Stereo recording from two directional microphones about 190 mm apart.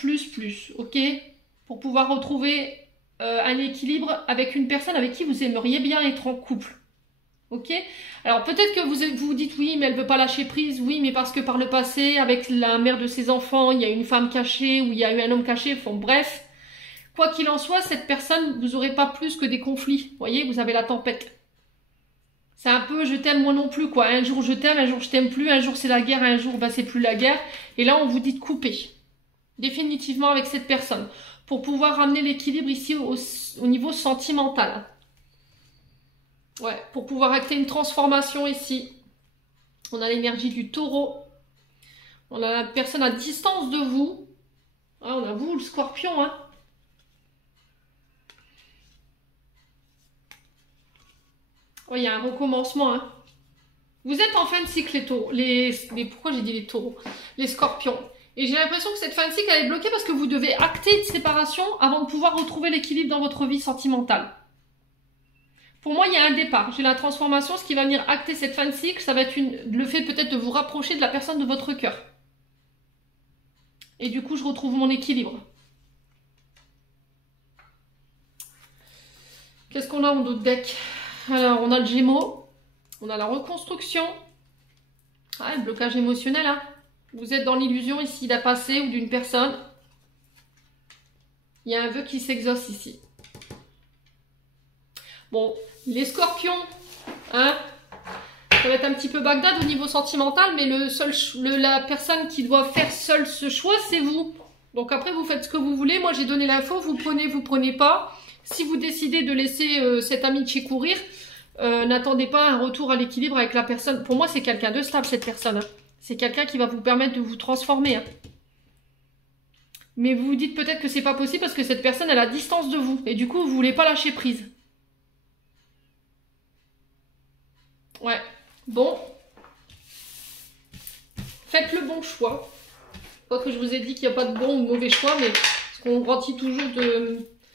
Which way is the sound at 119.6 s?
35° right (ahead or behind).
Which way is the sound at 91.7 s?
30° right (ahead or behind).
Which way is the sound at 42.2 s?
30° right (ahead or behind).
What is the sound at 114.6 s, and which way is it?
Speech, 35° right (ahead or behind).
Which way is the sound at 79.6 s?
25° right (ahead or behind).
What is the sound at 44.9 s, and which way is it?
Speech, 35° right (ahead or behind).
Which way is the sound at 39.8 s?
25° right (ahead or behind).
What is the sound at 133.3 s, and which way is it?
Speech, 30° right (ahead or behind).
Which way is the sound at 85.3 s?
25° right (ahead or behind).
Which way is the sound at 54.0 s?
35° right (ahead or behind).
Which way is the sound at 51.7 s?
35° right (ahead or behind).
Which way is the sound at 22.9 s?
35° right (ahead or behind).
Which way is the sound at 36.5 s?
30° right (ahead or behind).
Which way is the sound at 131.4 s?
35° right (ahead or behind).